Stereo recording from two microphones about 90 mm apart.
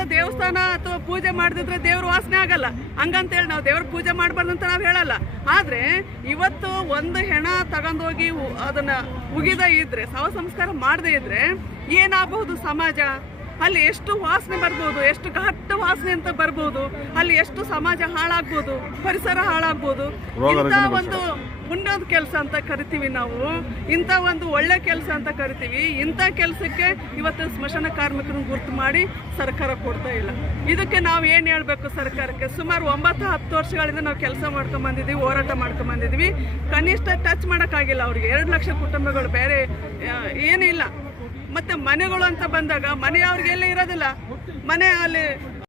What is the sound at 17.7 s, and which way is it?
Speech, 55° right (ahead or behind).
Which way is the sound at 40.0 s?
60° right (ahead or behind).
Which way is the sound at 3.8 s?
50° right (ahead or behind).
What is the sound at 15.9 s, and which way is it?
Speech, 60° right (ahead or behind).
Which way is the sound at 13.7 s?
55° right (ahead or behind).